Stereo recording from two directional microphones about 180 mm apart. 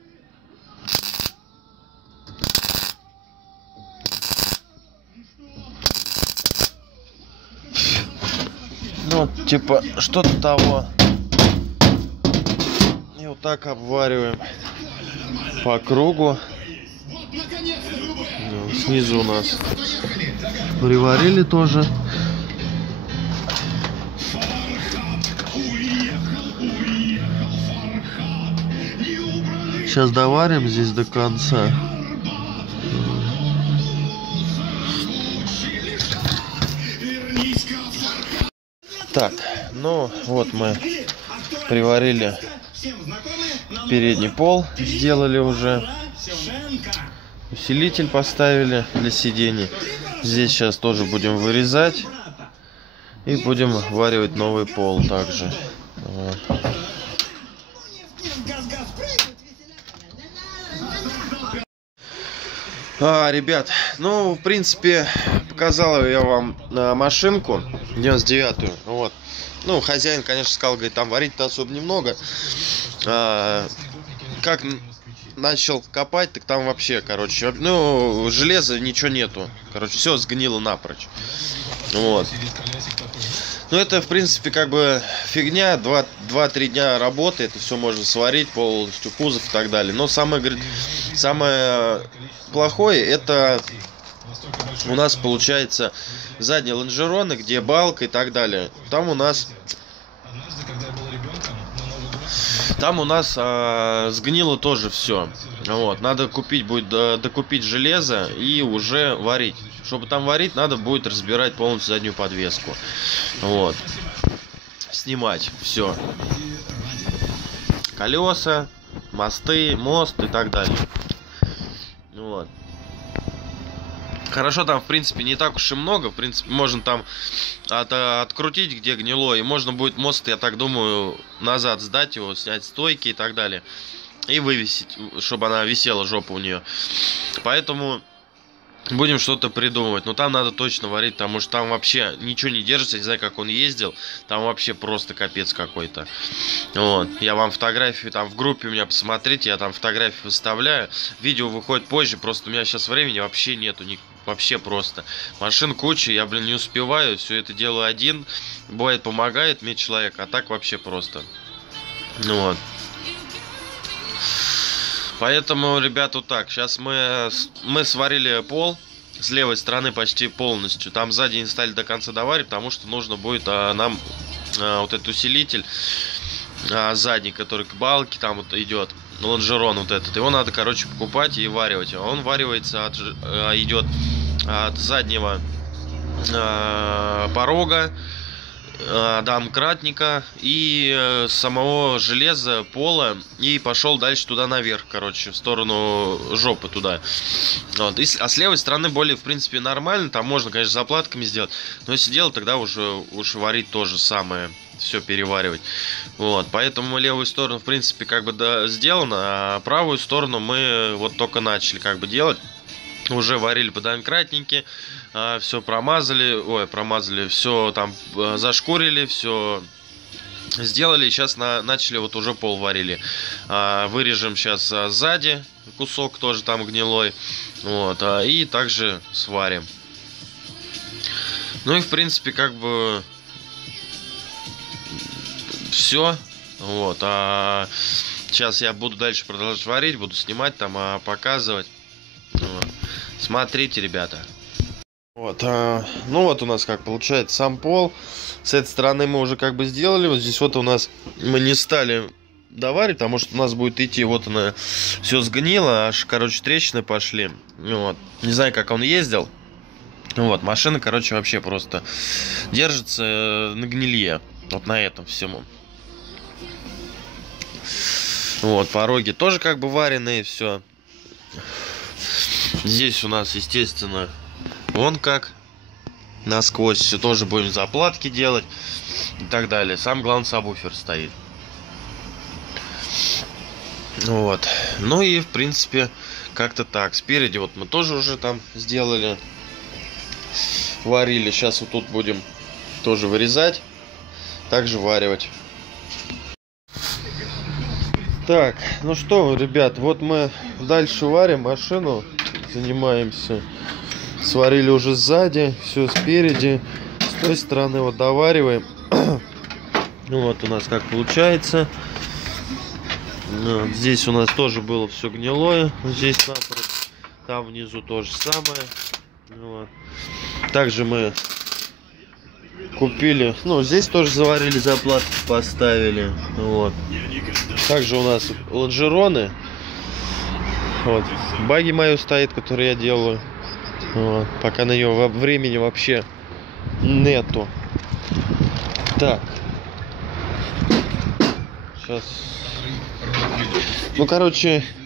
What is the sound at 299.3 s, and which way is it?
A man's voice, centre (ahead or behind).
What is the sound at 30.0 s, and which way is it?
Speech, 10° left (ahead or behind).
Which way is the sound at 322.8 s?
5° left (ahead or behind).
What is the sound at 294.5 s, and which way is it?
A man's voice, centre (ahead or behind).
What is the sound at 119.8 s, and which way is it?
Speech, 15° right (ahead or behind).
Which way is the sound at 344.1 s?
20° left (ahead or behind).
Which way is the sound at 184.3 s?
Centre (ahead or behind).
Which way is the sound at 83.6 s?
5° right (ahead or behind).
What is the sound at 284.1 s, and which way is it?
A man's voice, 10° left (ahead or behind).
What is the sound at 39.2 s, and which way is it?
Speech, 5° right (ahead or behind).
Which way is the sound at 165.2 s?
5° right (ahead or behind).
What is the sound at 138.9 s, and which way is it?
Speech, 5° right (ahead or behind).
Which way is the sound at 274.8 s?
Centre (ahead or behind).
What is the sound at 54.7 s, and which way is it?
Speech, 15° right (ahead or behind).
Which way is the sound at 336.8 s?
20° left (ahead or behind).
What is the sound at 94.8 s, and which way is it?
Speech, 5° right (ahead or behind).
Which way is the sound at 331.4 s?
5° left (ahead or behind).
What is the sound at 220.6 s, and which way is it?
Speech, 5° right (ahead or behind).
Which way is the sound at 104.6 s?
45° right (ahead or behind).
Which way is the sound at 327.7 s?
Centre (ahead or behind).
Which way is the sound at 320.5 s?
5° left (ahead or behind).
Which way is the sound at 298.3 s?
10° right (ahead or behind).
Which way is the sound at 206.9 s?
5° right (ahead or behind).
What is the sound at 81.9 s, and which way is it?
Speech, 10° right (ahead or behind).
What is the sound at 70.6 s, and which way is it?
Speech, 5° right (ahead or behind).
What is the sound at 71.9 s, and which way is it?
Speech, 15° left (ahead or behind).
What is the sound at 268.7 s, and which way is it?
Speech, centre (ahead or behind).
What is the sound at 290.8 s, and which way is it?
A man's voice, 5° right (ahead or behind).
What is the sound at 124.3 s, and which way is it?
Speech, 5° right (ahead or behind).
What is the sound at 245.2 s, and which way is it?
Speech, 5° left (ahead or behind).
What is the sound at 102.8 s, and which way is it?
Speech, centre (ahead or behind).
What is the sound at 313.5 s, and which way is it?
A man's voice, 5° left (ahead or behind).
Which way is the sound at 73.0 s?
10° right (ahead or behind).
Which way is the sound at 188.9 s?
5° right (ahead or behind).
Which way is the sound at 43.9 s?
15° right (ahead or behind).